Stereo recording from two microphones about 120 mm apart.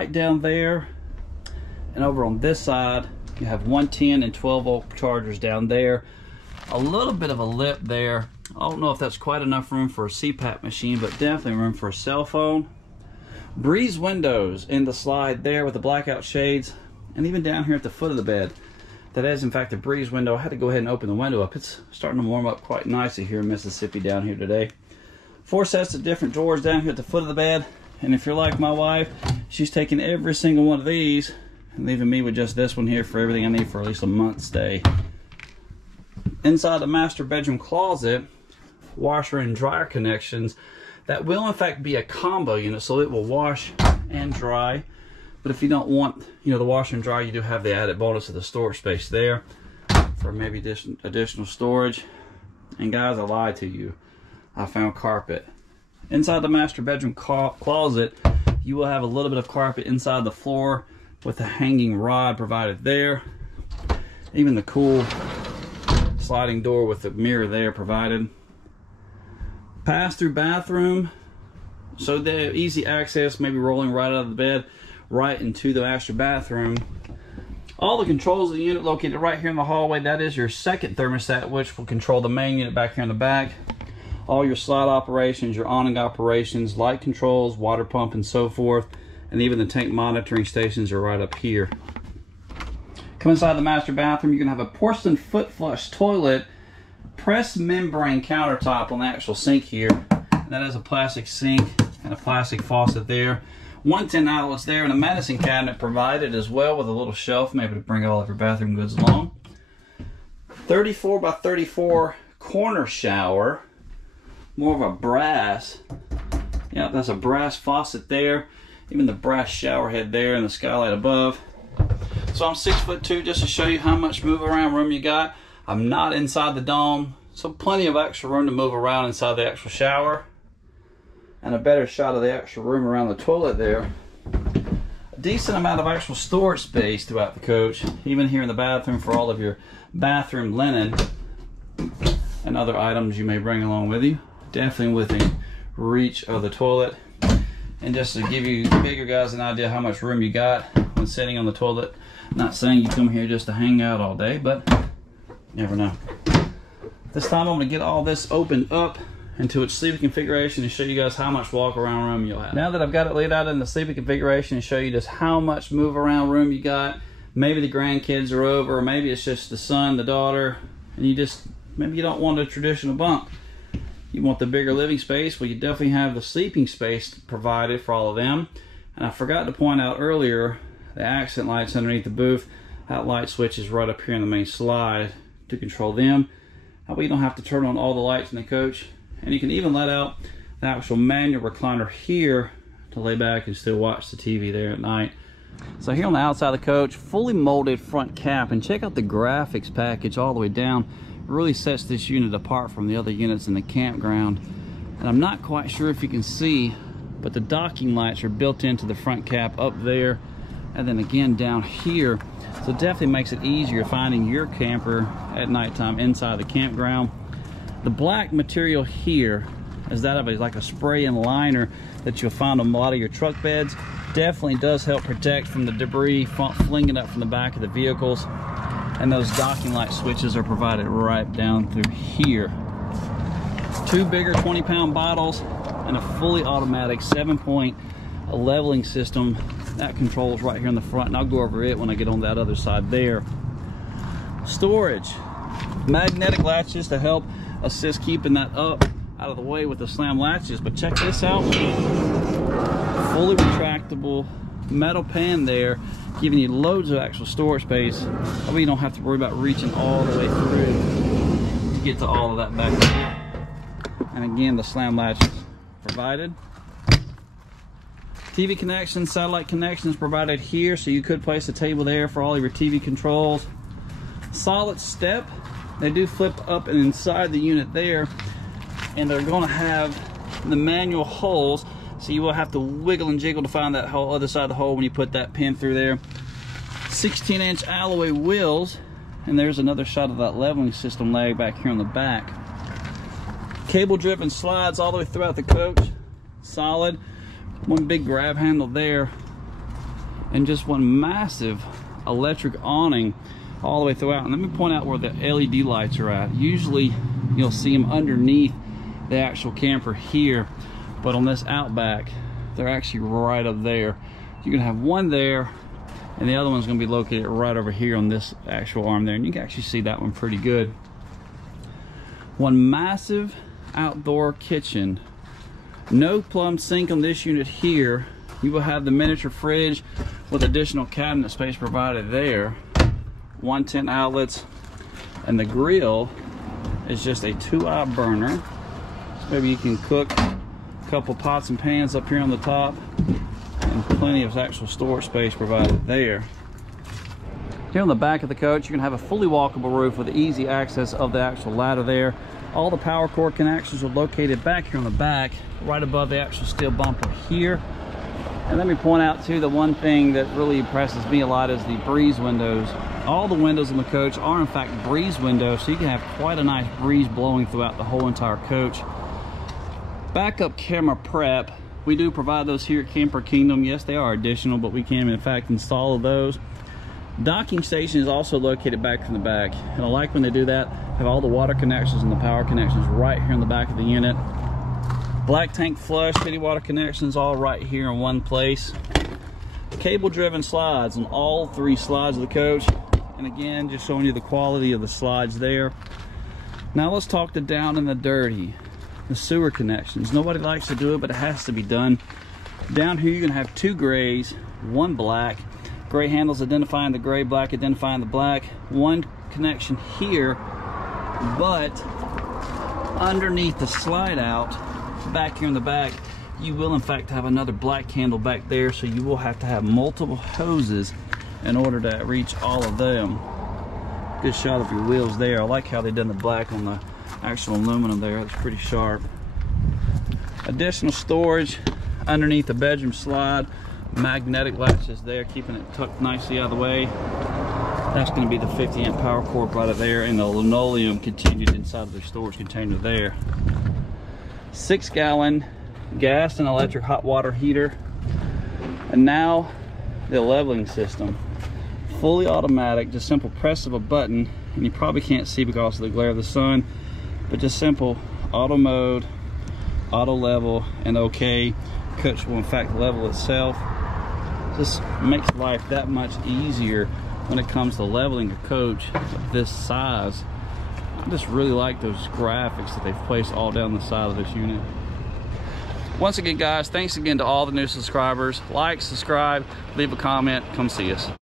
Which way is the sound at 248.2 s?
45° left (ahead or behind).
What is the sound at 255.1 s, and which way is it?
Speech, 30° right (ahead or behind).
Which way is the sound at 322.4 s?
25° right (ahead or behind).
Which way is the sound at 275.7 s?
30° right (ahead or behind).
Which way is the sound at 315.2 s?
20° right (ahead or behind).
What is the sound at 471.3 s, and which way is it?
Speech, 45° left (ahead or behind).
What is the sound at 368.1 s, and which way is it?
Speech, 25° right (ahead or behind).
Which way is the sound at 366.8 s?
30° right (ahead or behind).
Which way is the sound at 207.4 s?
40° left (ahead or behind).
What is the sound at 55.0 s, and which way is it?
Speech, 25° right (ahead or behind).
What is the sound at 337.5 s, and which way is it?
Speech, 25° right (ahead or behind).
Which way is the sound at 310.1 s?
55° left (ahead or behind).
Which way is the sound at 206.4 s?
30° right (ahead or behind).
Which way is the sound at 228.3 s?
Centre (ahead or behind).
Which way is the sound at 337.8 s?
Centre (ahead or behind).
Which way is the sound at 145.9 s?
25° right (ahead or behind).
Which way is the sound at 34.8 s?
Centre (ahead or behind).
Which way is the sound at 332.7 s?
Centre (ahead or behind).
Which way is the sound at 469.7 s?
45° left (ahead or behind).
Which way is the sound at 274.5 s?
25° right (ahead or behind).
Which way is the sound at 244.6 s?
30° right (ahead or behind).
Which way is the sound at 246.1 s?
Centre (ahead or behind).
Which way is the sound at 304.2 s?
25° right (ahead or behind).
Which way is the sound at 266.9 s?
Centre (ahead or behind).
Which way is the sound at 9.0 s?
25° right (ahead or behind).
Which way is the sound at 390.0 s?
25° right (ahead or behind).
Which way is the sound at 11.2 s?
30° right (ahead or behind).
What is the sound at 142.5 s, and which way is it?
Speech, 20° right (ahead or behind).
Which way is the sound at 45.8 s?
25° right (ahead or behind).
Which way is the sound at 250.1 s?
25° right (ahead or behind).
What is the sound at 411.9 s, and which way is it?
Vehicle, centre (ahead or behind).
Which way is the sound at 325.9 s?
25° right (ahead or behind).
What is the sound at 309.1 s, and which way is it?
Speech, 25° right (ahead or behind).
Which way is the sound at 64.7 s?
Centre (ahead or behind).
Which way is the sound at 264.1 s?
25° right (ahead or behind).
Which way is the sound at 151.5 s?
20° right (ahead or behind).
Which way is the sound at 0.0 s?
25° right (ahead or behind).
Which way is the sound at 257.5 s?
25° right (ahead or behind).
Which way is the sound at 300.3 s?
25° right (ahead or behind).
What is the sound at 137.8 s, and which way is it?
Speech, 5° right (ahead or behind).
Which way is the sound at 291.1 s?
20° right (ahead or behind).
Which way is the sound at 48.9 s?
5° right (ahead or behind).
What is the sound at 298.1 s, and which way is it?
Speech, 30° right (ahead or behind).